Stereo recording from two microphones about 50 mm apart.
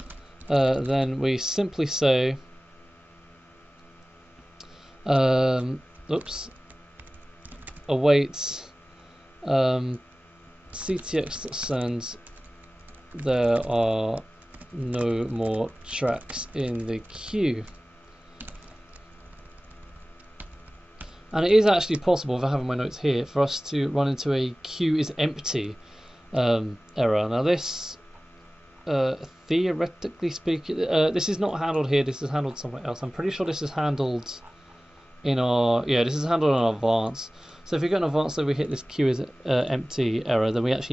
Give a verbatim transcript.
uh, then we simply say, um, oops, await um, ctx.send. There are no more tracks in the queue. And it is actually possible, if I have my notes here, for us to run into a queue is empty um, error. Now this, uh, theoretically speaking, uh, this is not handled here, this is handled somewhere else. I'm pretty sure this is handled in our, yeah, this is handled in our advanced. So if we go in advanced and we hit this queue is uh, empty error, then we actually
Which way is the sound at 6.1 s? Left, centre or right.
Centre.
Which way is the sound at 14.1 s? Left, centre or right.
Right.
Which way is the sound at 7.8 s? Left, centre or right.
Centre.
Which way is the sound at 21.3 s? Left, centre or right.
Centre.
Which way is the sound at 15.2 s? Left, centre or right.
Right.